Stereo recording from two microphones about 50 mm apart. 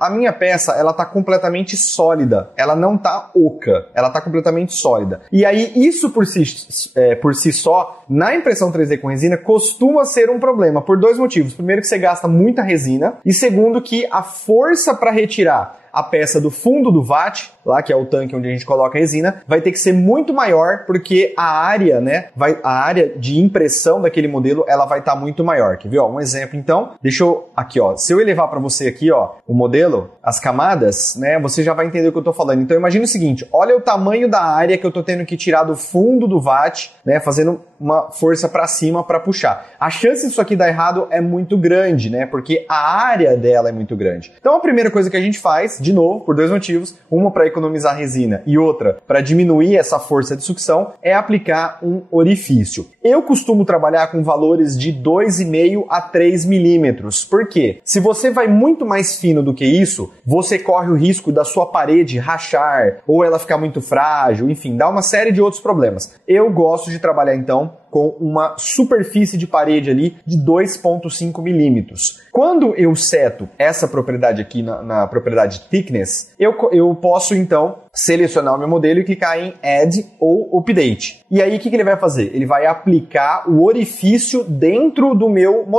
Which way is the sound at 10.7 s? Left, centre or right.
Centre.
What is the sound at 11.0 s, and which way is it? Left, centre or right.
Speech, left.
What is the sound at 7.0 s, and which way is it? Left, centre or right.
Speech, centre.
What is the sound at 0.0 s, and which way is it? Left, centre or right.
Speech, centre.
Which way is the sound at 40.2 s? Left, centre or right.
Centre.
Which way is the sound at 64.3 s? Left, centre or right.
Centre.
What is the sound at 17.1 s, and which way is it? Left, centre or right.
Speech, centre.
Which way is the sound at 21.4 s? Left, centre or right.
Centre.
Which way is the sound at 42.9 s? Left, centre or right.
Centre.